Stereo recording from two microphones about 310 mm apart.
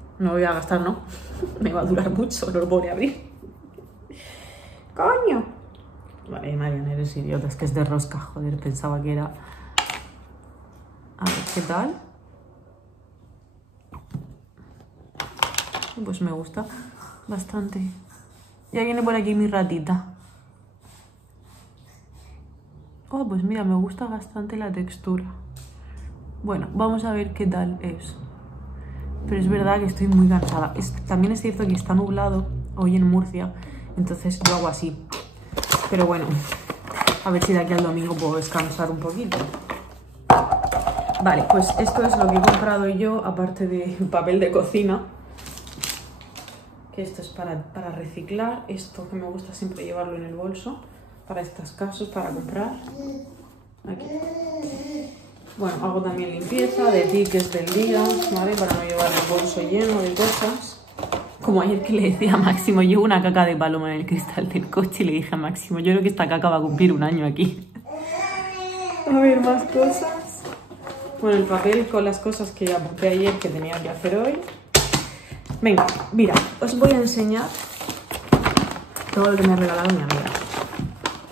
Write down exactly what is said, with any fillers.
No voy a gastar, ¿no? Me va a durar mucho, no lo puedo ni abrir. ¡Coño! Vale, Marian, eres idiota, es que es de rosca, joder, pensaba que era... A ver, ¿qué tal? Pues me gusta bastante. Ya viene por aquí mi ratita. Oh, pues mira, me gusta bastante la textura. Bueno, vamos a ver qué tal es. Pero es verdad que estoy muy cansada. Es, también es cierto que está nublado hoy en Murcia, entonces yo hago así. Pero bueno, a ver si de aquí al domingo puedo descansar un poquito. Vale, pues esto es lo que he comprado yo, aparte de papel de cocina. Que esto es para, para reciclar. Esto que me gusta siempre llevarlo en el bolso. Para estos casos, para comprar. Aquí. Bueno, hago también limpieza de tickets del día, ¿vale? Para no llevar el bolso lleno de cosas. Como ayer que le decía a Máximo, llevo una caca de paloma en el cristal del coche y le dije a Máximo, yo creo que esta caca va a cumplir un año aquí. A ver, más cosas. Bueno, el papel con las cosas que apunté ayer que tenía que hacer hoy. Venga, mira, os voy a enseñar todo lo que me ha regalado mi amiga.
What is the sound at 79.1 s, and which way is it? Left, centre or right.
Speech, centre.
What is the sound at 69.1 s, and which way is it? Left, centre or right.
A woman's voice, centre.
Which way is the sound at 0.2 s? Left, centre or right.
Centre.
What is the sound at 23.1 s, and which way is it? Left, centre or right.
A woman's voice, centre.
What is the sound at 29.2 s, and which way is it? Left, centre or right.
A woman's voice, centre.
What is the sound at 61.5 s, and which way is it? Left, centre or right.
A woman's voice, centre.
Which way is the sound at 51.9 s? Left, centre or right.
Centre.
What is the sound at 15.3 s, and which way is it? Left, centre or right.
Typing, centre.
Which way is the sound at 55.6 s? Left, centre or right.
Centre.